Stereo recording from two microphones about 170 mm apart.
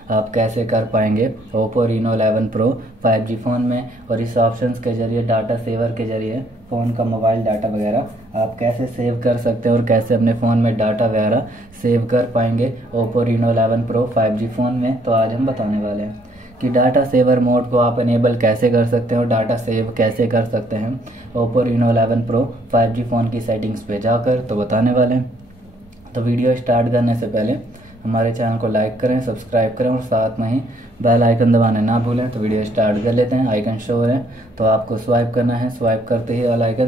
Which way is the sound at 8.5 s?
50° right (ahead or behind).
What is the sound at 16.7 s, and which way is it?
Speech, 55° right (ahead or behind).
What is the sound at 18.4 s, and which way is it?
Speech, 55° right (ahead or behind).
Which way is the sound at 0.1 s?
45° right (ahead or behind).